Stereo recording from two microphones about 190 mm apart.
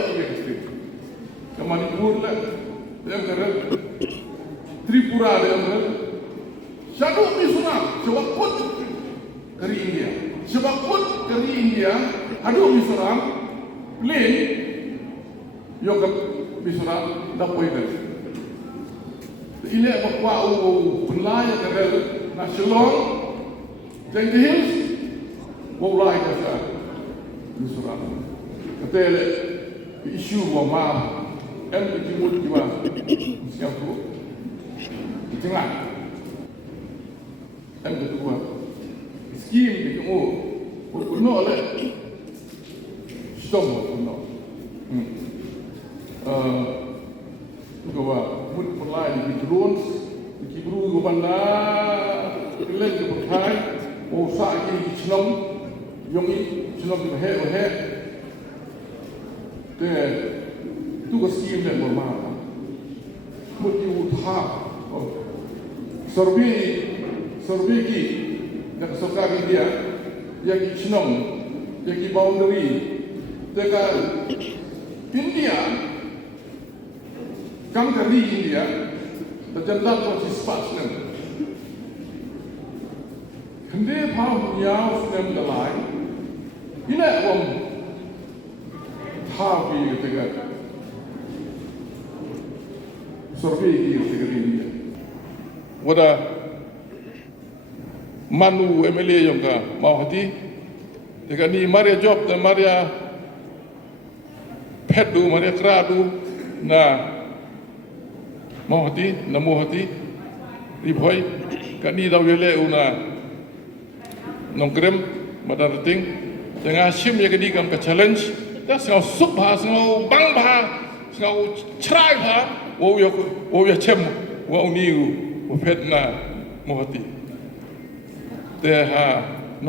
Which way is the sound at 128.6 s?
40° left (ahead or behind).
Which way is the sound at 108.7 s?
40° left (ahead or behind).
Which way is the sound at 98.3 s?
40° left (ahead or behind).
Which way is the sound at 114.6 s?
40° left (ahead or behind).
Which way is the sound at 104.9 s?
40° left (ahead or behind).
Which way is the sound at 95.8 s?
40° left (ahead or behind).